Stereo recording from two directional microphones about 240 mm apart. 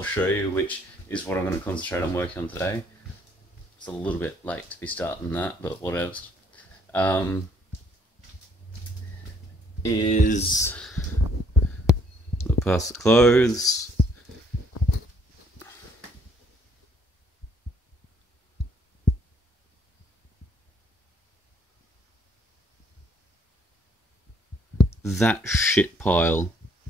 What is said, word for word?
I'll show you, which is what I'm going to concentrate on working on today. It's a little bit late to be starting that, but what else? Um, is look past the clothes. That shit pile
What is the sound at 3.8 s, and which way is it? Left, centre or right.
Speech, centre.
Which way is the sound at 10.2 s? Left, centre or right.
Left.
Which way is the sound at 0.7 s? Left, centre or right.
Centre.